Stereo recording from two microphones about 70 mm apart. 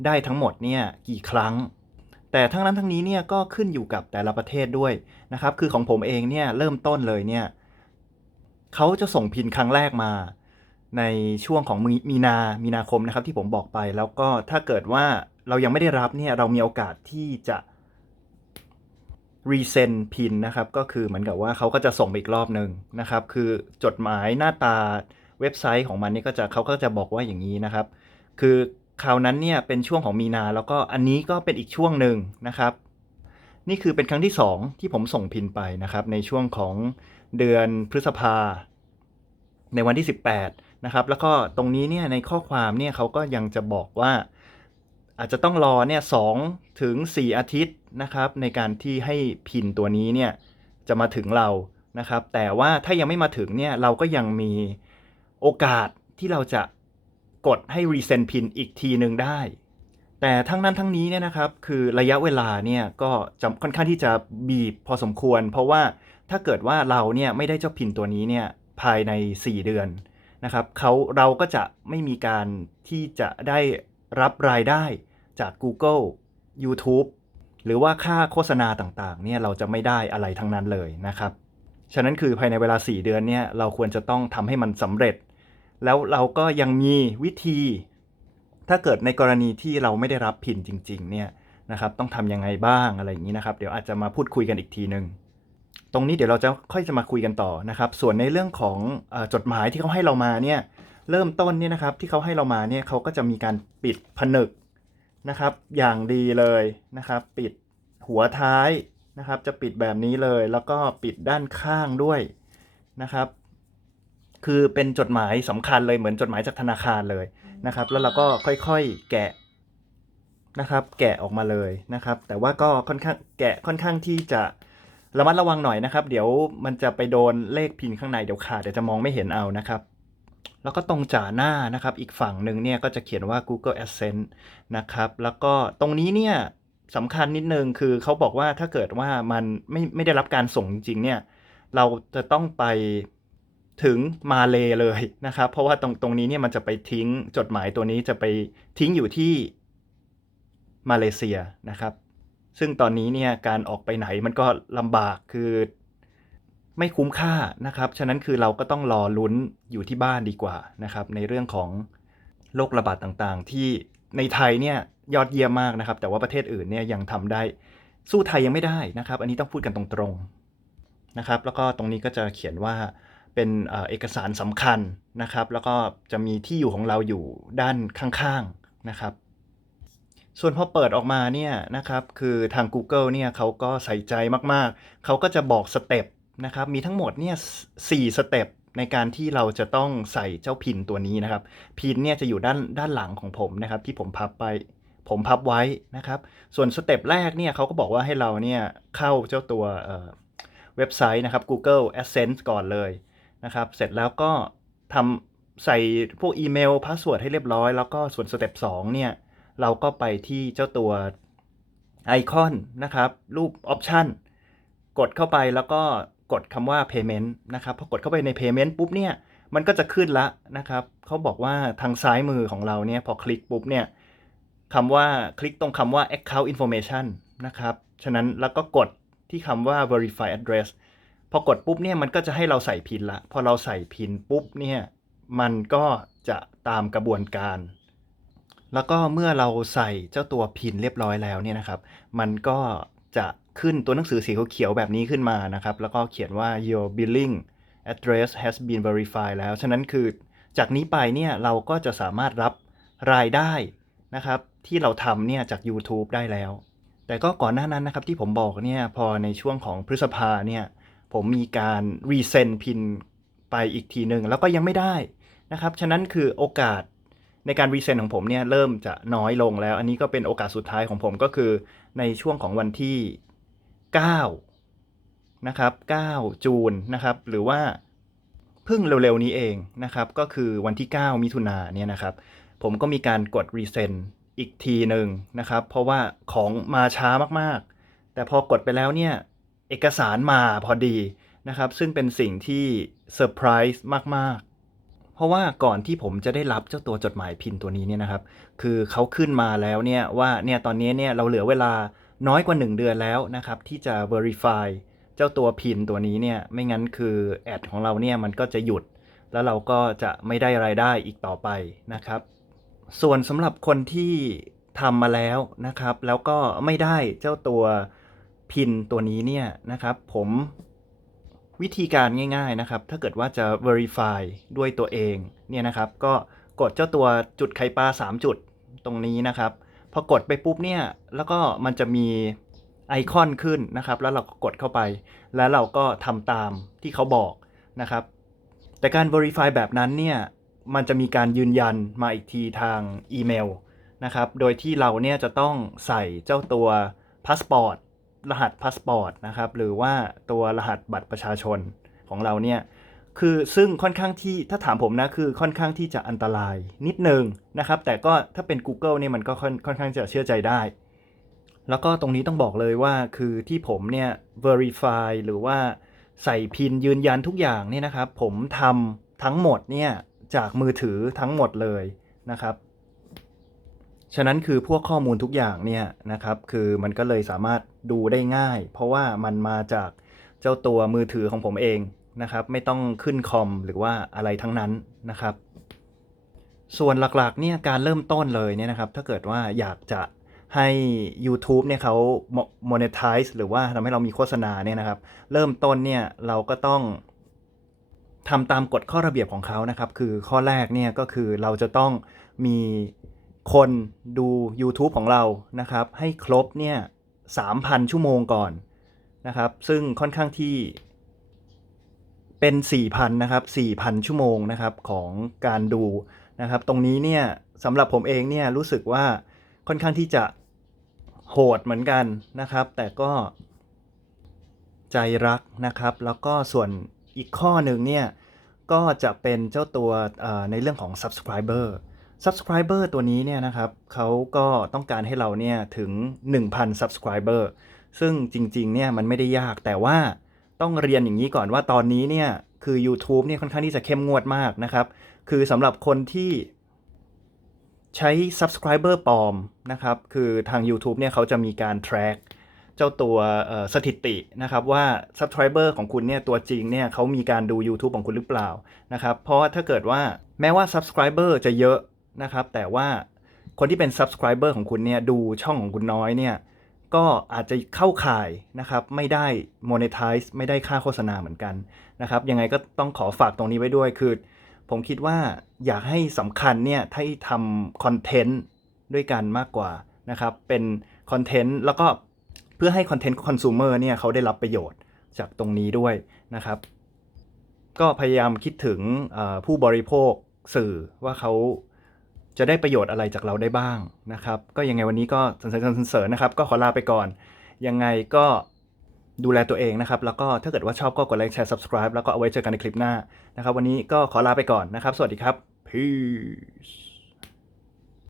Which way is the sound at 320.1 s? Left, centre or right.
Right.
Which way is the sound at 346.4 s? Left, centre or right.
Right.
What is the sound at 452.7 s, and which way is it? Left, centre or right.
Speech, centre.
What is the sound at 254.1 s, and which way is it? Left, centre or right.
Speech, centre.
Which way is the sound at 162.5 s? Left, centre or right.
Centre.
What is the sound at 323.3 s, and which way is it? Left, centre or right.
Speech, centre.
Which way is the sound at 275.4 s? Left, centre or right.
Centre.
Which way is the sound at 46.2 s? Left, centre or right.
Centre.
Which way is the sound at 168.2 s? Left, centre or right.
Right.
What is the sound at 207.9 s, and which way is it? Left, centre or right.
Speech, right.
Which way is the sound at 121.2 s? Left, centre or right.
Right.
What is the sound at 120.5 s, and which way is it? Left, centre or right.
Speech, right.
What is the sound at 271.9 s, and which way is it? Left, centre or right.
Speech, right.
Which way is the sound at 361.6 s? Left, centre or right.
Centre.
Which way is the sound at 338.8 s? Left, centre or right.
Right.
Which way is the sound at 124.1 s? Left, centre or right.
Right.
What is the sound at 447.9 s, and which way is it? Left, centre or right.
Speech, right.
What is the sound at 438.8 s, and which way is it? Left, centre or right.
Speech, right.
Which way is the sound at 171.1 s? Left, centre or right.
Centre.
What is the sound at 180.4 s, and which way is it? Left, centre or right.
Speech, centre.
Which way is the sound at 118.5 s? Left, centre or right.
Right.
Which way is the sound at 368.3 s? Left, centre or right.
Right.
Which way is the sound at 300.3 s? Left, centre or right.
Centre.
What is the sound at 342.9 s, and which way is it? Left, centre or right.
Speech, centre.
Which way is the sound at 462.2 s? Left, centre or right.
Right.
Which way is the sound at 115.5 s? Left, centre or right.
Right.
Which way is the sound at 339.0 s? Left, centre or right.
Right.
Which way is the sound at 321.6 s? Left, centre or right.
Centre.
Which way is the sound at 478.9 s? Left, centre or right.
Right.